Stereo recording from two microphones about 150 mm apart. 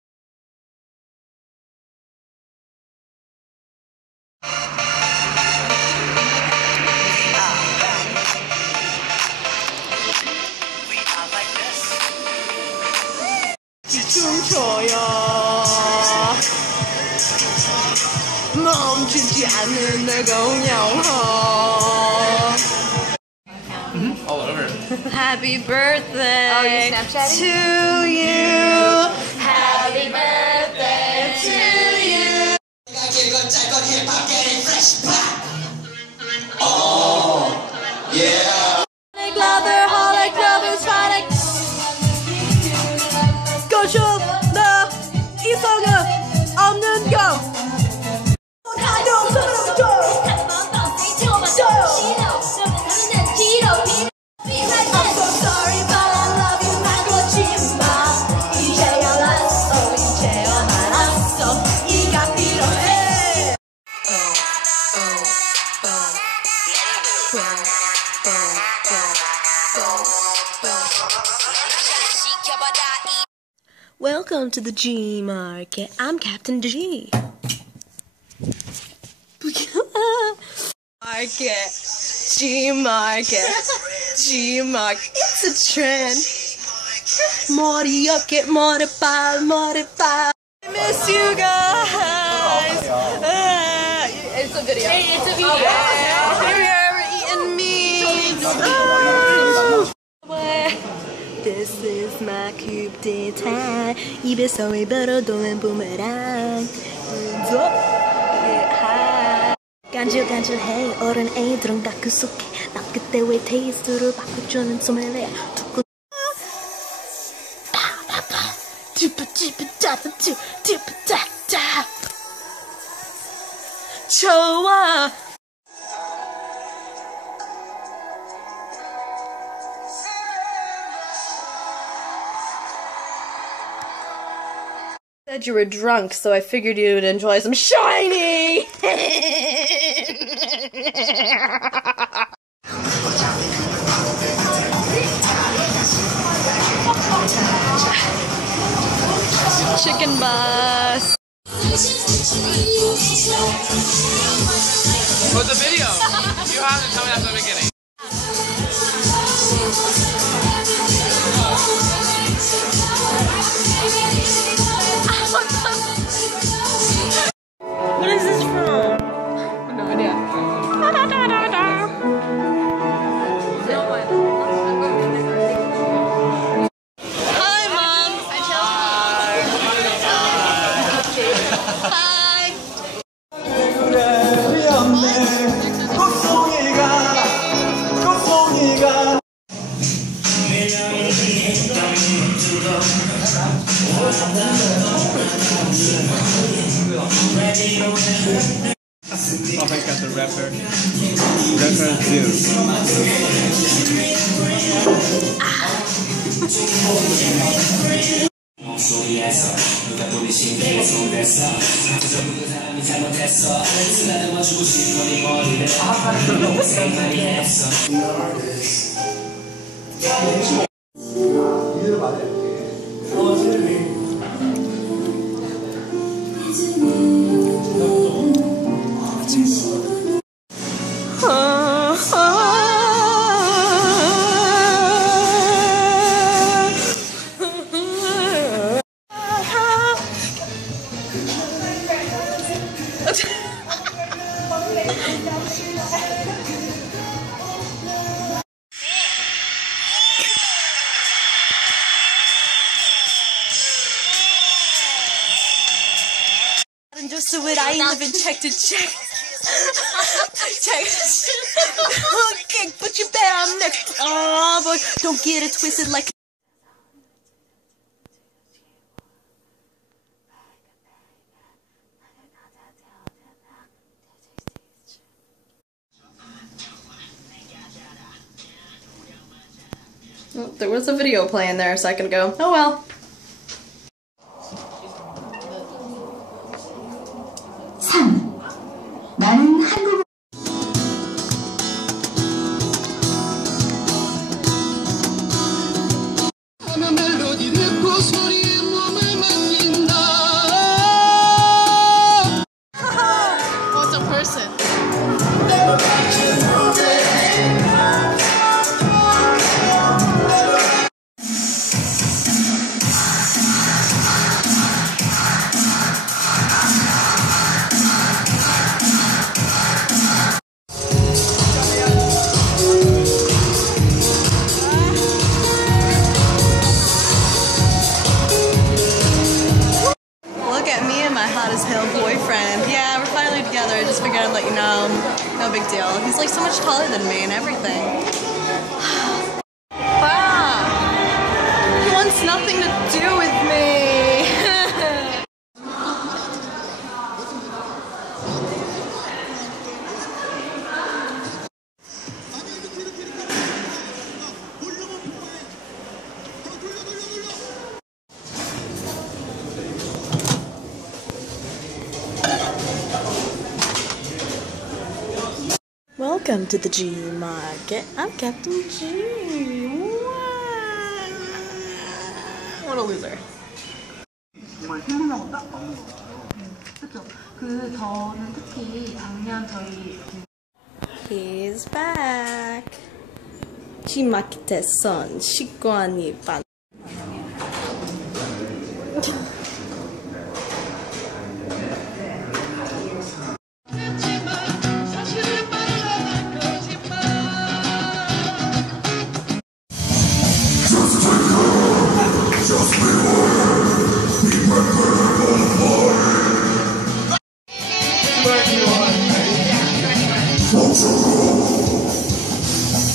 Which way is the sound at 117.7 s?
5° left (ahead or behind).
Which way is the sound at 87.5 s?
Centre (ahead or behind).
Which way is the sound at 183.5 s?
40° left (ahead or behind).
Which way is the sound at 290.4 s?
15° right (ahead or behind).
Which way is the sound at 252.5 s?
35° left (ahead or behind).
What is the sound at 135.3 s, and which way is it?
Speech, 15° left (ahead or behind).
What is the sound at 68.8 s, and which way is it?
Music, 50° right (ahead or behind).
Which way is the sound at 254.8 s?
10° right (ahead or behind).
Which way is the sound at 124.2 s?
5° left (ahead or behind).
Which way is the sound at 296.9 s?
5° left (ahead or behind).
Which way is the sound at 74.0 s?
5° left (ahead or behind).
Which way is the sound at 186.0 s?
15° left (ahead or behind).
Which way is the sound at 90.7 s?
Centre (ahead or behind).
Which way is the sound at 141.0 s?
20° left (ahead or behind).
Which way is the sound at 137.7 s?
10° left (ahead or behind).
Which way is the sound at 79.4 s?
25° left (ahead or behind).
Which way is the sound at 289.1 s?
45° right (ahead or behind).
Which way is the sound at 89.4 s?
15° left (ahead or behind).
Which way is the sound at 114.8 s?
10° left (ahead or behind).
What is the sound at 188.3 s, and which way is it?
Music, 30° left (ahead or behind).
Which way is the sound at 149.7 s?
Centre (ahead or behind).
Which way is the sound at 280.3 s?
5° left (ahead or behind).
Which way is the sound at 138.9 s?
5° left (ahead or behind).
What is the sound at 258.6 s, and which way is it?
Speech, centre (ahead or behind).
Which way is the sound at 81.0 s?
5° left (ahead or behind).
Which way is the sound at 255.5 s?
35° left (ahead or behind).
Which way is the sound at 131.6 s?
15° left (ahead or behind).